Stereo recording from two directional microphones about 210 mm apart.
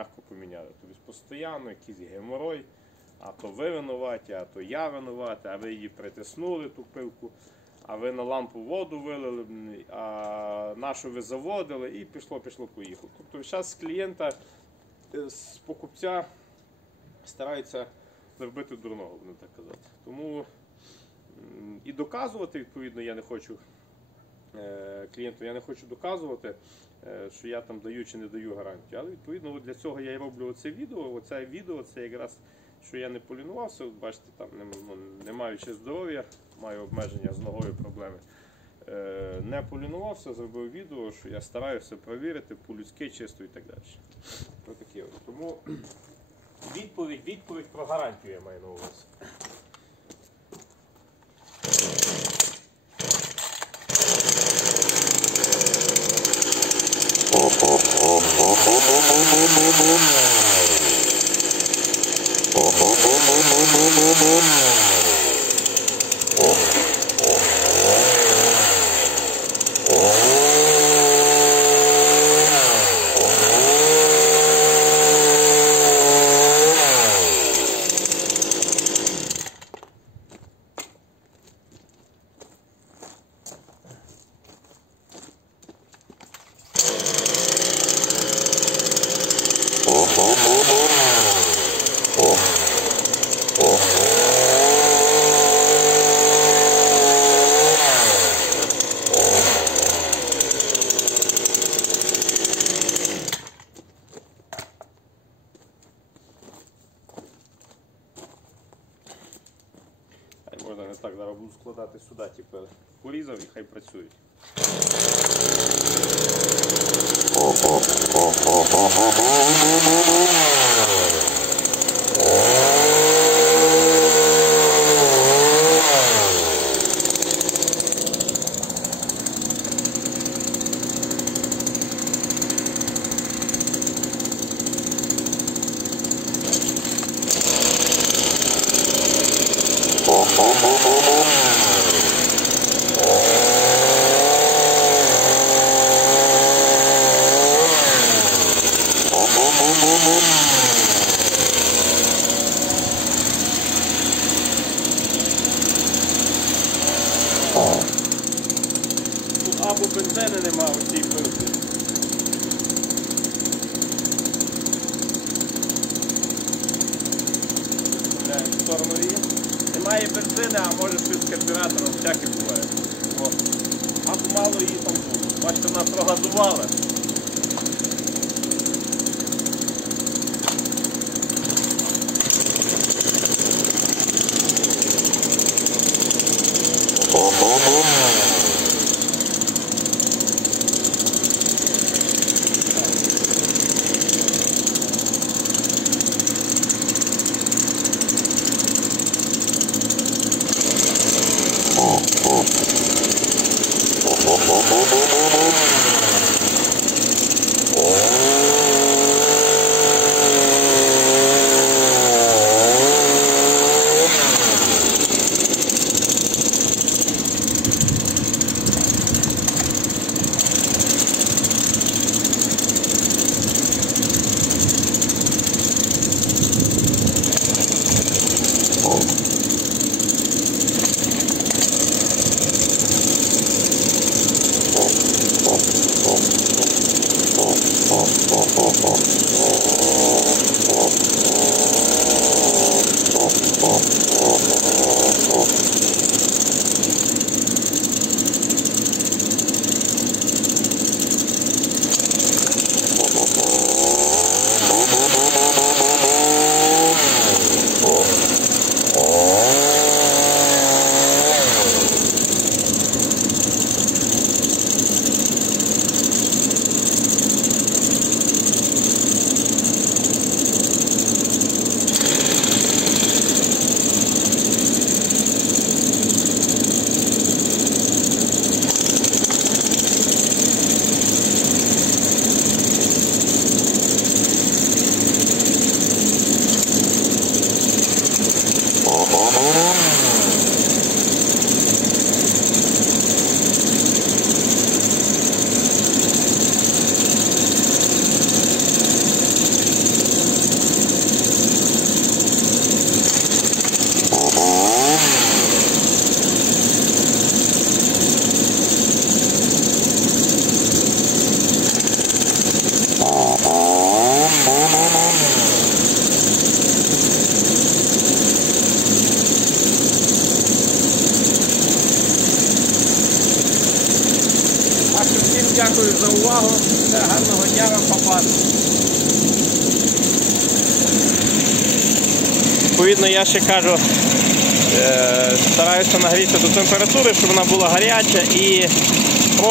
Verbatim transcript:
легко поміняти. Тобто постійно якийсь геморой, а то ви винуваті, а то я винуватий, а ви її притиснули, ту пилку, а ви на лампу воду вилили, а нашу ви заводили, і пішло-пішло-поїхало. Тобто зараз з клієнта, з покупця стараються зробити дурного, будемо так казати. Тому і доказувати, відповідно, я не хочу клієнту, я не хочу доказувати, що я там даю чи не даю гарантію. Але, відповідно, для цього я і роблю оце відео. Оце відео, це якраз, що я не полінувався. От бачите, там не, не маючи здоров'я, маю обмеження з ногою, проблеми. Не полінувався, зробив відео, що я стараюся перевірити по-людськи, чисто і так далі. Ось таке. Тому відповідь, відповідь про гарантію я маю на увазі. Можна не так, зараз буду складати сюди, типу, порізав і хай працюють. Або бензину нема у цій пилці. В сторону її. Немає бензину, а може щось з карбюратором, всяке буває. От. А мало її там було. Бачите, нас прогазували. Дякую за увагу. Гарного дня вам, папа. Відповідно, я ще кажу, стараюся нагріти до температури, щоб вона була гаряча і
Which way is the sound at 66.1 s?
30° left (ahead or behind).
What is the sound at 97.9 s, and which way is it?
Chainsaw, 10° left (ahead or behind).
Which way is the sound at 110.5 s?
5° right (ahead or behind).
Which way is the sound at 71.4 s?
10° left (ahead or behind).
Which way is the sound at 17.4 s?
Centre (ahead or behind).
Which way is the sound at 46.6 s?
10° right (ahead or behind).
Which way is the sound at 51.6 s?
Centre (ahead or behind).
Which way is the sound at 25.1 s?
Centre (ahead or behind).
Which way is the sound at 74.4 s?
25° left (ahead or behind).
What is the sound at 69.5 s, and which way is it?
Chainsaw, 10° left (ahead or behind).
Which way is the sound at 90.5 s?
5° left (ahead or behind).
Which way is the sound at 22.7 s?
5° right (ahead or behind).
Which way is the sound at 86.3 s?
Centre (ahead or behind).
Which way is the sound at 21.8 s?
5° right (ahead or behind).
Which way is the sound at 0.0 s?
Centre (ahead or behind).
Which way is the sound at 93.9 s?
10° left (ahead or behind).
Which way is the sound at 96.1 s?
10° left (ahead or behind).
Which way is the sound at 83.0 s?
15° right (ahead or behind).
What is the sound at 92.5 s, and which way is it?
Chainsaw, 10° left (ahead or behind).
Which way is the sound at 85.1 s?
5° right (ahead or behind).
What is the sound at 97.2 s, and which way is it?
Power tool, 25° left (ahead or behind).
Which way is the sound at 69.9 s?
25° left (ahead or behind).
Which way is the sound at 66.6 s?
10° left (ahead or behind).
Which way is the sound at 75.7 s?
10° left (ahead or behind).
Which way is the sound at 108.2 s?
10° right (ahead or behind).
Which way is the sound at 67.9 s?
10° left (ahead or behind).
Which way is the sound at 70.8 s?
10° left (ahead or behind).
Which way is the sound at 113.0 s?
Centre (ahead or behind).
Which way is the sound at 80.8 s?
10° left (ahead or behind).